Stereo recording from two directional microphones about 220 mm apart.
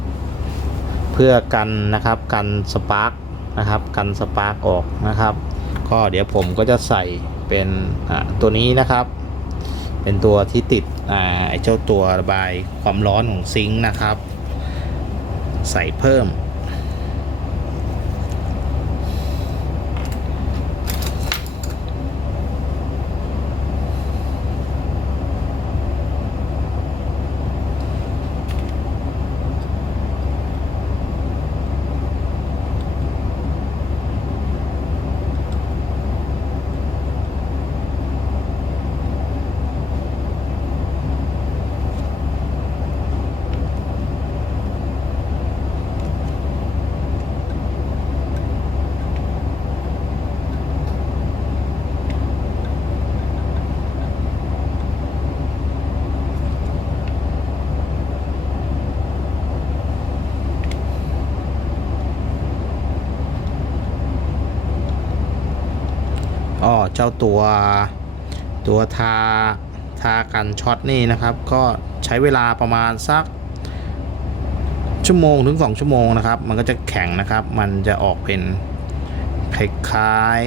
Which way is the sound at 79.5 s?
50° right (ahead or behind).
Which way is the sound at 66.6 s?
50° right (ahead or behind).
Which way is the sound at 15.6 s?
55° right (ahead or behind).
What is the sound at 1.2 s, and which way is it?
Speech, 15° right (ahead or behind).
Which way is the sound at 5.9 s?
35° right (ahead or behind).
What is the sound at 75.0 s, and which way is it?
Speech, 50° right (ahead or behind).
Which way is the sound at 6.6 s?
20° right (ahead or behind).